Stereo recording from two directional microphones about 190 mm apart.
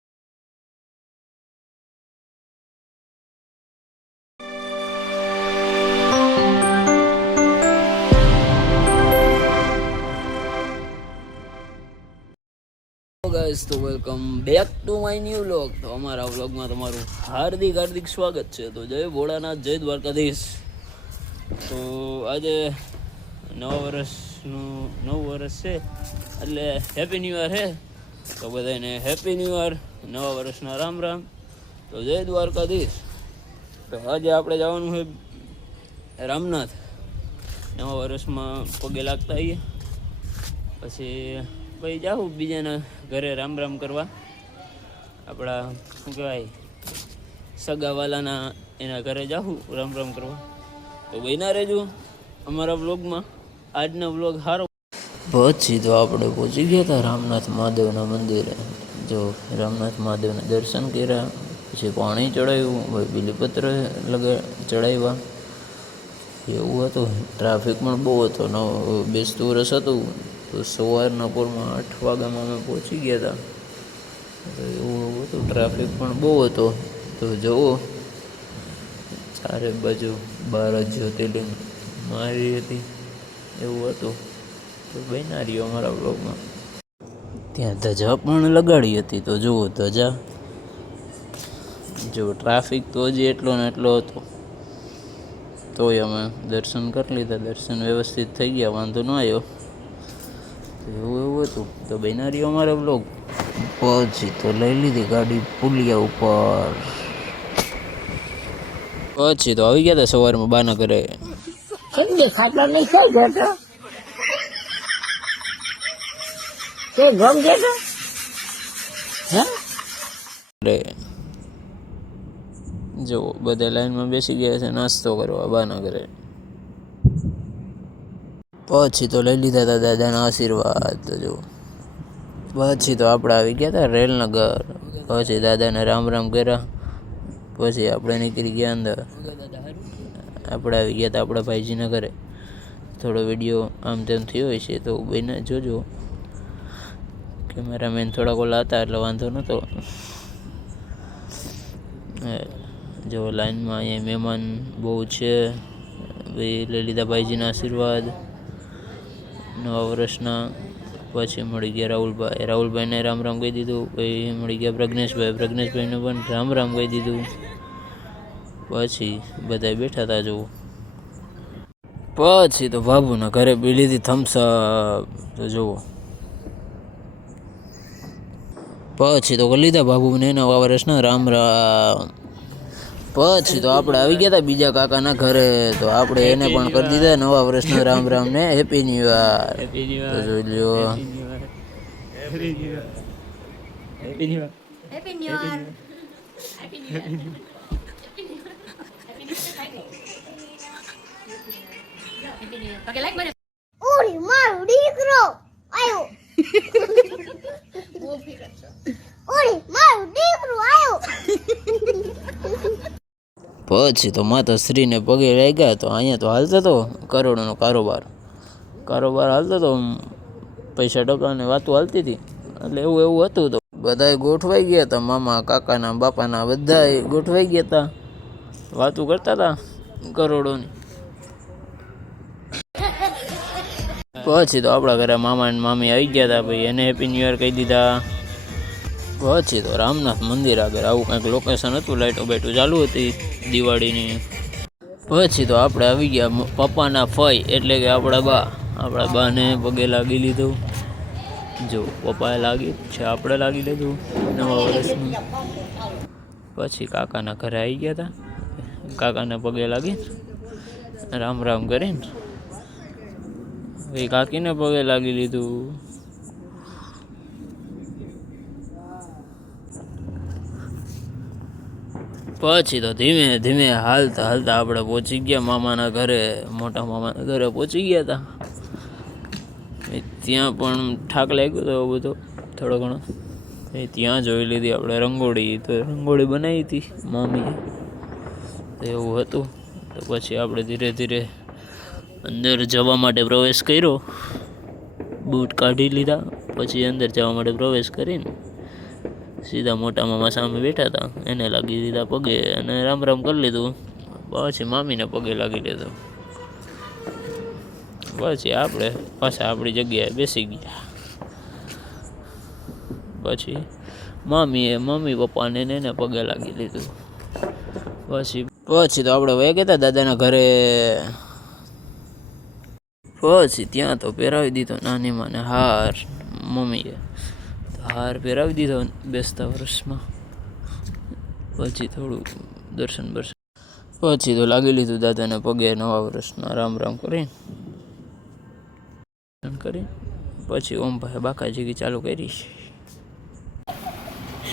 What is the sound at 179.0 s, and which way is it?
Speech, 35° left (ahead or behind).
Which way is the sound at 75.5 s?
20° left (ahead or behind).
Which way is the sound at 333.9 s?
20° left (ahead or behind).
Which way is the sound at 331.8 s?
5° left (ahead or behind).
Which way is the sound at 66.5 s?
15° left (ahead or behind).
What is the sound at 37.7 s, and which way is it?
Speech, centre (ahead or behind).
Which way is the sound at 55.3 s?
35° left (ahead or behind).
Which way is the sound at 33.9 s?
10° right (ahead or behind).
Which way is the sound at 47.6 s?
5° right (ahead or behind).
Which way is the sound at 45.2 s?
5° right (ahead or behind).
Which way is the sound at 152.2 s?
10° left (ahead or behind).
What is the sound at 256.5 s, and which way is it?
Speech, 10° left (ahead or behind).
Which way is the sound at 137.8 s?
15° left (ahead or behind).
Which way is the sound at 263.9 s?
5° left (ahead or behind).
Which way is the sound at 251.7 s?
Centre (ahead or behind).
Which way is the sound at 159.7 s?
10° left (ahead or behind).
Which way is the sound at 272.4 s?
5° left (ahead or behind).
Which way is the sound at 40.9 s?
Centre (ahead or behind).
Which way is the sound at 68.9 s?
20° left (ahead or behind).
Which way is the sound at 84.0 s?
10° left (ahead or behind).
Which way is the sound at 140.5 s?
10° left (ahead or behind).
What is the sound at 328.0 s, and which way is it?
Speech, centre (ahead or behind).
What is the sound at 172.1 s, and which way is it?
Speech, 10° left (ahead or behind).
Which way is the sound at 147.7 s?
10° left (ahead or behind).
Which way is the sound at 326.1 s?
5° right (ahead or behind).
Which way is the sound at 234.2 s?
15° left (ahead or behind).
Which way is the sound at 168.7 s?
10° left (ahead or behind).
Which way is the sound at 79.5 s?
15° left (ahead or behind).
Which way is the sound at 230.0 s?
5° left (ahead or behind).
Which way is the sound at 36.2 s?
5° right (ahead or behind).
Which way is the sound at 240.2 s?
Centre (ahead or behind).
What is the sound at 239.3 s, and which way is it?
Speech, 15° left (ahead or behind).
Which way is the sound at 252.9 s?
5° left (ahead or behind).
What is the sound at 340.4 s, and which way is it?
Speech, 15° left (ahead or behind).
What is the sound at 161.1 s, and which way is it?
Speech, 10° left (ahead or behind).